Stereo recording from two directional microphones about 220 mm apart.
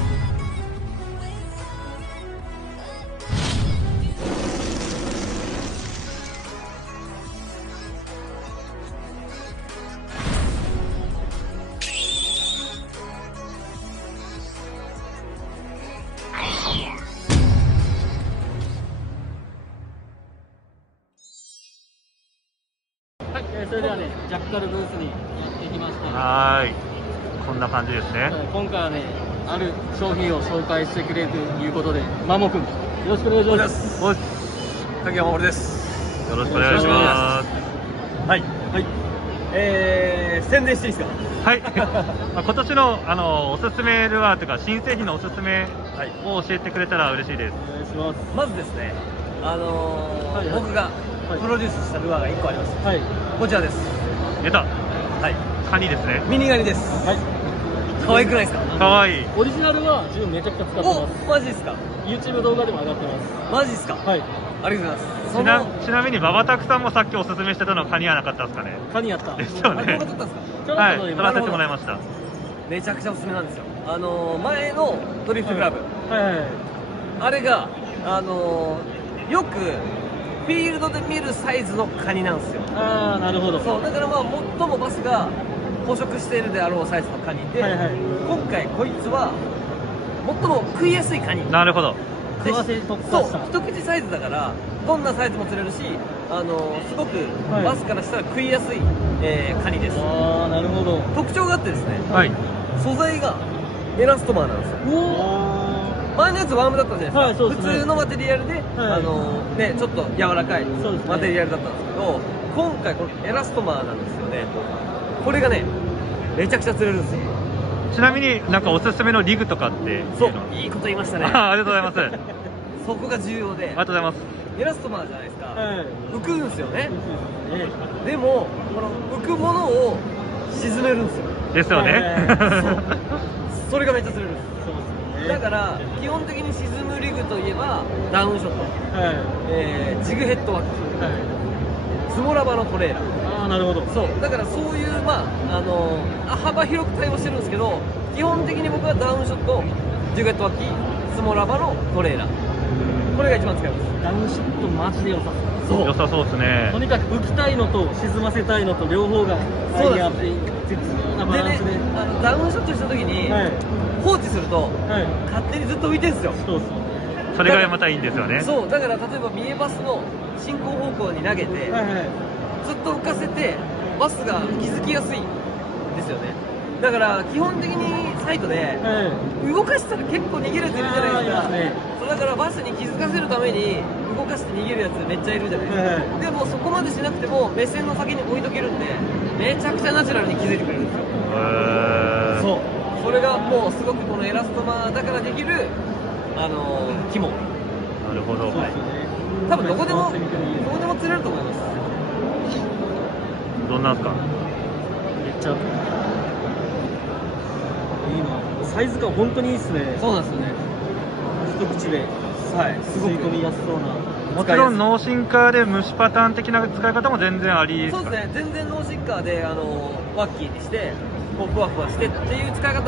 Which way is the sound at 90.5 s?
Centre (ahead or behind).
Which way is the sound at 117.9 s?
5° right (ahead or behind).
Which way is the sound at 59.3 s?
20° left (ahead or behind).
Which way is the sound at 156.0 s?
10° right (ahead or behind).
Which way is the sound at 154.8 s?
Centre (ahead or behind).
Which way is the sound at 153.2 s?
Centre (ahead or behind).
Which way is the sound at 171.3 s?
Centre (ahead or behind).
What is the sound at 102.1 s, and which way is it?
Speech, 5° right (ahead or behind).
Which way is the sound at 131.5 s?
10° right (ahead or behind).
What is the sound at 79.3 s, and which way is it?
Speech, centre (ahead or behind).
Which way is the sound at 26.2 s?
10° right (ahead or behind).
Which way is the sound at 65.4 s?
5° right (ahead or behind).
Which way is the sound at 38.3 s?
Centre (ahead or behind).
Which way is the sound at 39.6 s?
5° right (ahead or behind).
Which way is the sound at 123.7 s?
10° right (ahead or behind).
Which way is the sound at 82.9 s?
20° left (ahead or behind).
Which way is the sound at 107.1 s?
20° left (ahead or behind).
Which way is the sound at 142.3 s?
10° right (ahead or behind).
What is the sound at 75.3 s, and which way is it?
Speech, 5° right (ahead or behind).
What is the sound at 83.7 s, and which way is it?
Speech, centre (ahead or behind).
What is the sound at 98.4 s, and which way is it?
Speech, 5° right (ahead or behind).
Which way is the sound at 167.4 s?
10° right (ahead or behind).